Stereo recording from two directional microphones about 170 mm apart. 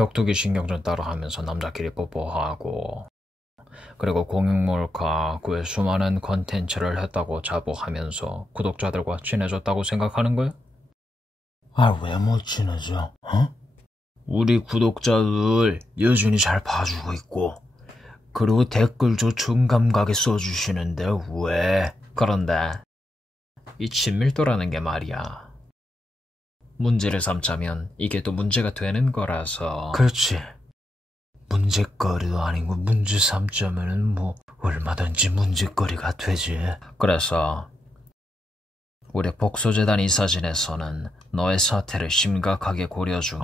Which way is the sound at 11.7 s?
30° left (ahead or behind).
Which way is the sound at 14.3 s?
5° right (ahead or behind).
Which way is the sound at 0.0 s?
5° right (ahead or behind).